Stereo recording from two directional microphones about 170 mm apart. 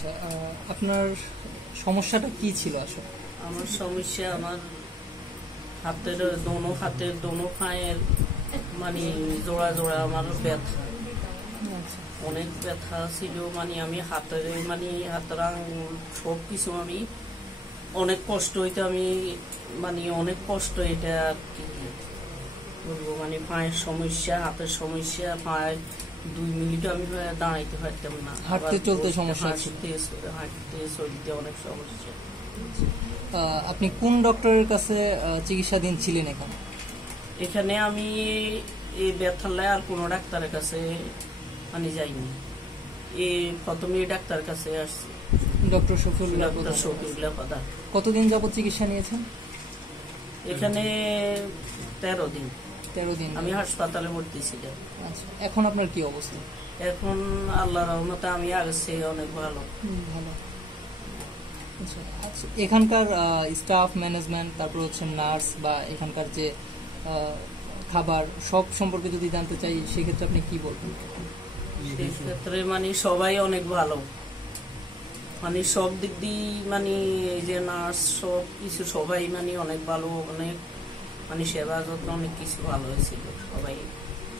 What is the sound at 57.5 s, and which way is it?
Speech, centre (ahead or behind).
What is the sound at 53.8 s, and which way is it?
Speech, 5° right (ahead or behind).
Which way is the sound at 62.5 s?
35° right (ahead or behind).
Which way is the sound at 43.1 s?
Centre (ahead or behind).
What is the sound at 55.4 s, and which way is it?
Speech, 45° right (ahead or behind).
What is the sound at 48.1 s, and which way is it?
Speech, 40° right (ahead or behind).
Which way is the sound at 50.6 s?
5° right (ahead or behind).